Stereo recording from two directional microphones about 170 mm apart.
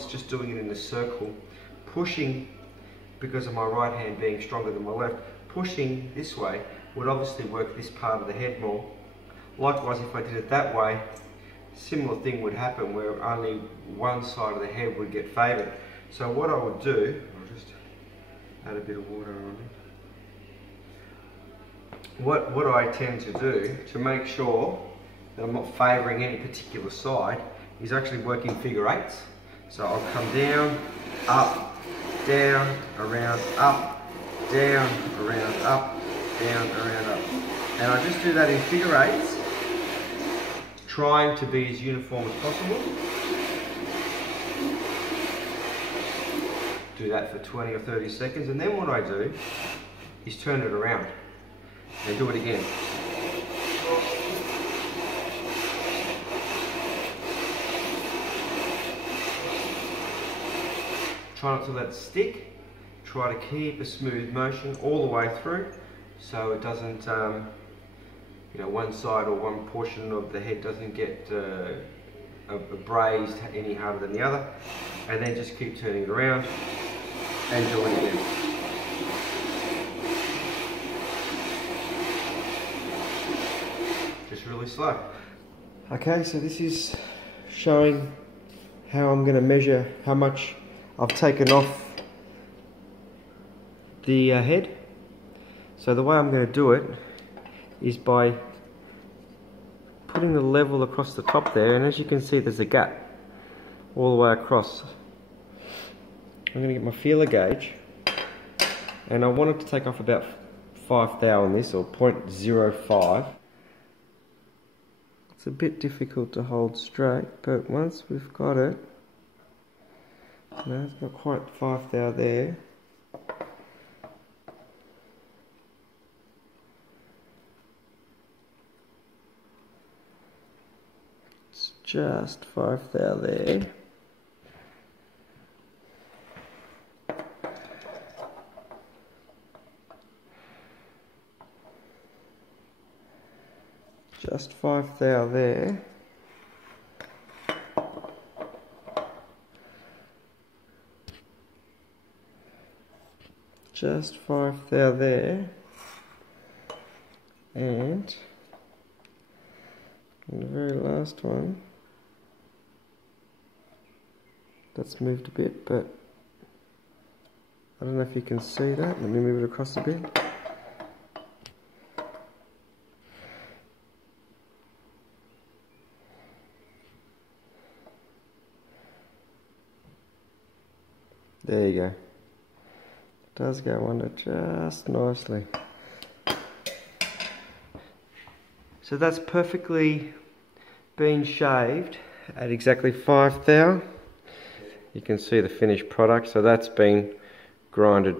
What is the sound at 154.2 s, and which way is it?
Speech, 30° left (ahead or behind).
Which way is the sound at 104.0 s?
25° left (ahead or behind).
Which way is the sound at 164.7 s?
25° left (ahead or behind).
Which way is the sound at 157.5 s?
35° left (ahead or behind).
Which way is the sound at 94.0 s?
30° left (ahead or behind).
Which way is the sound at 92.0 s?
50° left (ahead or behind).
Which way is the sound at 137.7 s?
25° left (ahead or behind).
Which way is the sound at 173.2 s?
20° left (ahead or behind).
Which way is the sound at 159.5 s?
25° left (ahead or behind).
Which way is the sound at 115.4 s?
10° left (ahead or behind).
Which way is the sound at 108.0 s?
50° left (ahead or behind).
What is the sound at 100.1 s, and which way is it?
Speech, 25° left (ahead or behind).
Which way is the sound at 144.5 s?
20° left (ahead or behind).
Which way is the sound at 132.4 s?
20° left (ahead or behind).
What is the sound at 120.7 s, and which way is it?
Speech, 20° left (ahead or behind).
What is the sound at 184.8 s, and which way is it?
Dishes, 20° left (ahead or behind).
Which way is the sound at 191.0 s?
15° left (ahead or behind).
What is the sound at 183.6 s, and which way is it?
Speech, 25° left (ahead or behind).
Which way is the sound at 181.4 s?
20° left (ahead or behind).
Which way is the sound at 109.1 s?
40° left (ahead or behind).